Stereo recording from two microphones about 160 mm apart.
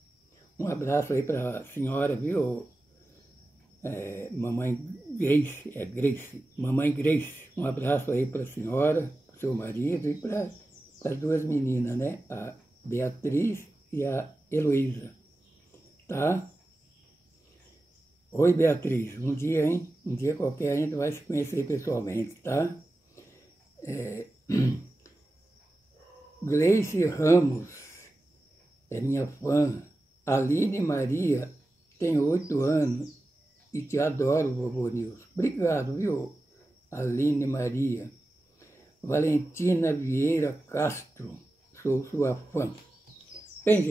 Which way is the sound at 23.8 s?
15° left (ahead or behind).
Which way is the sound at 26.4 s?
15° left (ahead or behind).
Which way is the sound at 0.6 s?
15° left (ahead or behind).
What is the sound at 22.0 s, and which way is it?
Speech, 15° left (ahead or behind).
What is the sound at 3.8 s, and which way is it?
Speech, 15° left (ahead or behind).